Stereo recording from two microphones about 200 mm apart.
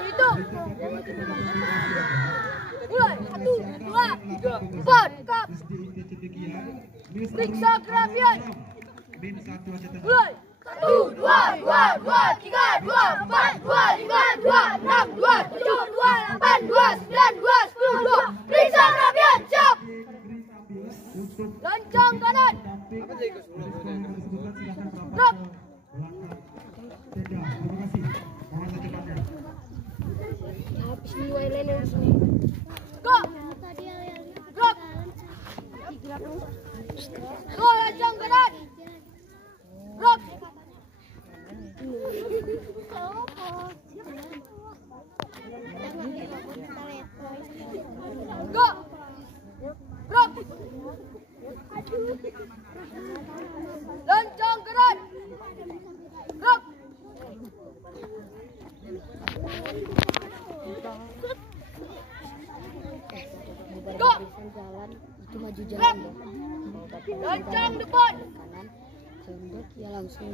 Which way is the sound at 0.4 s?
60° right (ahead or behind).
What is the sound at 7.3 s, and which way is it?
Speech, 20° right (ahead or behind).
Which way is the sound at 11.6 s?
Centre (ahead or behind).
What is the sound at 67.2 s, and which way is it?
Speech, 25° right (ahead or behind).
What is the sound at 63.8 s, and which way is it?
Chatter, 30° right (ahead or behind).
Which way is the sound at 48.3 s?
15° right (ahead or behind).